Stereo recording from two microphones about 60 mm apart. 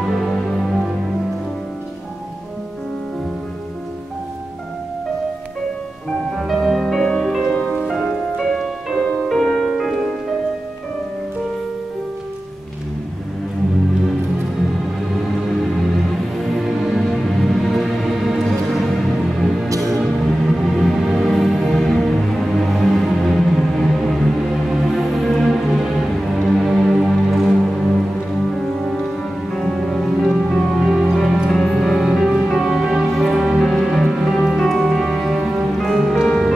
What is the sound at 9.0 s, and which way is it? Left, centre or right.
Music, left.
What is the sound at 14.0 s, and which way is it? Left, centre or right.
Music, centre.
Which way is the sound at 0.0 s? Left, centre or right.
Centre.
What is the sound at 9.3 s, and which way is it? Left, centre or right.
Music, centre.